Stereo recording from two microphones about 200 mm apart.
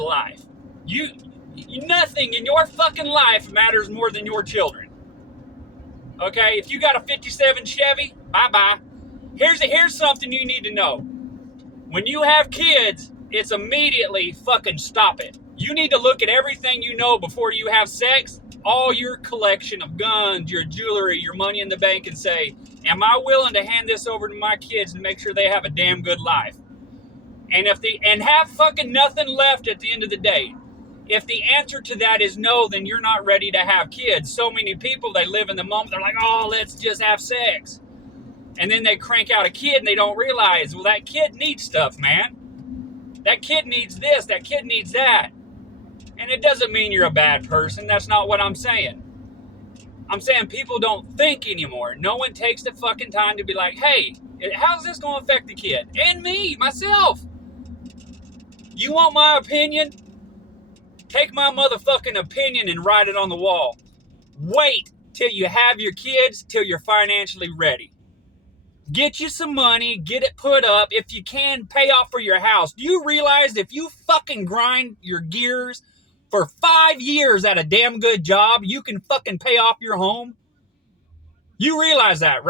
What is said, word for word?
life. You, nothing in your fucking life matters more than your children. Okay, if you got a fifty-seven Chevy, bye-bye. Here's, a, here's something you need to know. When you have kids, it's immediately fucking stop it. You need to look at everything you know before you have sex, all your collection of guns, your jewelry, your money in the bank, and say, am I willing to hand this over to my kids and make sure they have a damn good life? And if the and have fucking nothing left at the end of the day. If the answer to that is no, then you're not ready to have kids. So many people, they live in the moment. They're like, oh, let's just have sex. And then they crank out a kid and they don't realize, well, that kid needs stuff, man. That kid needs this. That kid needs that. And it doesn't mean you're a bad person. That's not what I'm saying. I'm saying people don't think anymore. No one takes the fucking time to be like, hey, how's this going to affect the kid? And me, myself. You want my opinion? Take my motherfucking opinion and write it on the wall. Wait till you have your kids, till you're financially ready. Get you some money, get it put up. If you can, pay off for your house. Do you realize if you fucking grind your gears for five years at a damn good job, you can fucking pay off your home? You realize that, right?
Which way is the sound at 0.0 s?
25° left (ahead or behind).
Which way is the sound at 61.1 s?
25° left (ahead or behind).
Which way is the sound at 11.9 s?
20° left (ahead or behind).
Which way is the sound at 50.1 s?
25° left (ahead or behind).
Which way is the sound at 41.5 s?
25° left (ahead or behind).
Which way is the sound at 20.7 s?
25° left (ahead or behind).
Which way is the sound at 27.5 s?
25° left (ahead or behind).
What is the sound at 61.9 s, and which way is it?
Speech, 25° left (ahead or behind).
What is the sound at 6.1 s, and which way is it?
Speech, 25° left (ahead or behind).